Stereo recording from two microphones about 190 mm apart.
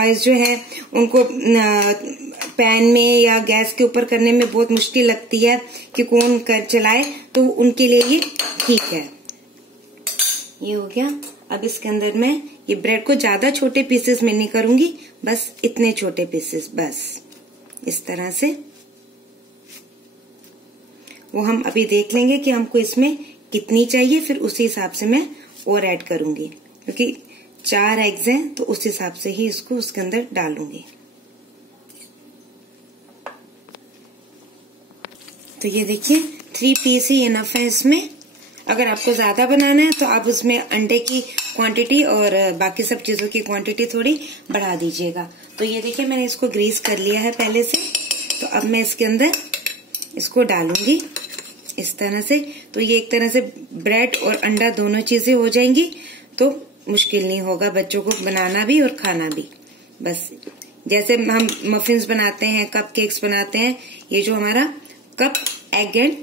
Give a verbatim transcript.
जो है उनको पैन में या गैस के ऊपर करने में बहुत मुश्किल लगती है कि कौन कर चलाए, तो उनके लिए ये ठीक है। ये हो गया। अब इसके अंदर मैं ये ब्रेड को ज्यादा छोटे पीसेस में नहीं करूंगी, बस इतने छोटे पीसेस, बस इस तरह से। वो हम अभी देख लेंगे कि हमको इसमें कितनी चाहिए, फिर उसी हिसाब से मैं और ऐड करूंगी, क्योंकि चार एग्स हैं तो उस हिसाब से ही इसको उसके अंदर डालूंगी। तो ये देखिए थ्री पीस ही इनफ है इसमें। अगर आपको ज्यादा बनाना है तो आप उसमें अंडे की क्वांटिटी और बाकी सब चीजों की क्वांटिटी थोड़ी बढ़ा दीजिएगा। तो ये देखिए मैंने इसको ग्रीस कर लिया है पहले से। तो अब मैं इसके अंदर इसको डालूंगी इस तरह से। तो ये एक तरह से ब्रेड और अंडा दोनों चीजें हो जाएंगी, तो मुश्किल नहीं होगा बच्चों को बनाना भी और खाना भी। बस जैसे हम मफिन्स बनाते हैं, कप केक्स बनाते हैं, ये जो हमारा कप एग एंड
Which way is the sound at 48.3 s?
55° right (ahead or behind).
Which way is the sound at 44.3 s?
65° right (ahead or behind).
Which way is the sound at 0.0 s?
55° right (ahead or behind).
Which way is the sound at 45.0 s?
65° right (ahead or behind).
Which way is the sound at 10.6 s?
50° right (ahead or behind).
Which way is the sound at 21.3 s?
55° right (ahead or behind).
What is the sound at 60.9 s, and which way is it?
Speech, 65° right (ahead or behind).